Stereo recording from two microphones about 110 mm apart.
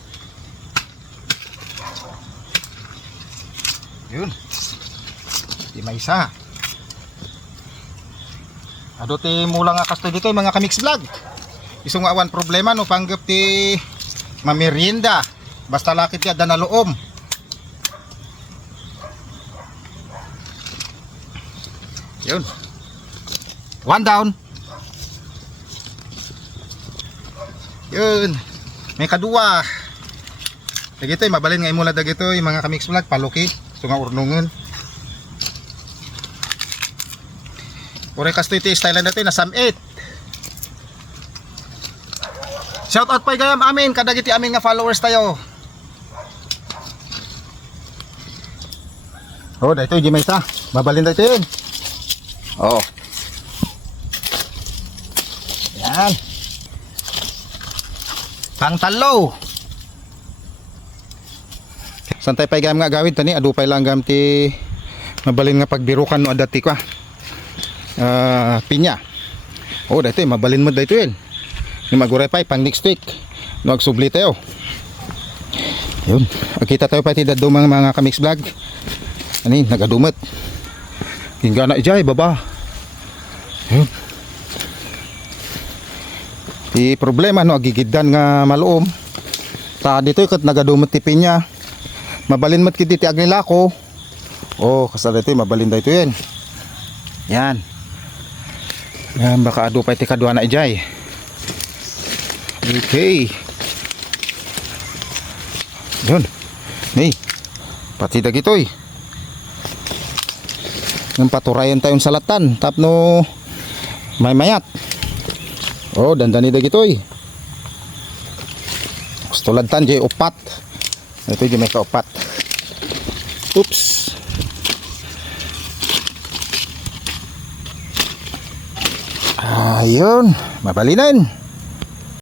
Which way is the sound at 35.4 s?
45° left (ahead or behind).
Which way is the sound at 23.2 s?
75° left (ahead or behind).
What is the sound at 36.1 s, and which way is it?
Scissors, 10° left (ahead or behind).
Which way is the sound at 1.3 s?
35° left (ahead or behind).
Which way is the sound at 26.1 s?
55° left (ahead or behind).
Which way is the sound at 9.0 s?
5° left (ahead or behind).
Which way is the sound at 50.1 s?
25° left (ahead or behind).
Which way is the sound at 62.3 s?
15° right (ahead or behind).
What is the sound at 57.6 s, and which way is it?
Horse, 45° left (ahead or behind).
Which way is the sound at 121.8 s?
25° right (ahead or behind).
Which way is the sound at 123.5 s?
75° right (ahead or behind).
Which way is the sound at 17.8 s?
10° left (ahead or behind).